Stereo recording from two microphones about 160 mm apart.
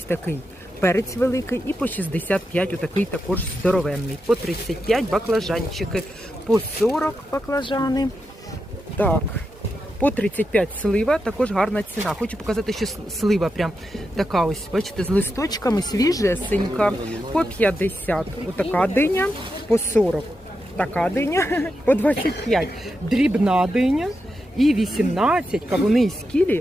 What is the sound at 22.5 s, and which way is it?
Speech, centre (ahead or behind).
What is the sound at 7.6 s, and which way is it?
Speech, 25° left (ahead or behind).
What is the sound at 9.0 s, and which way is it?
Speech, 10° left (ahead or behind).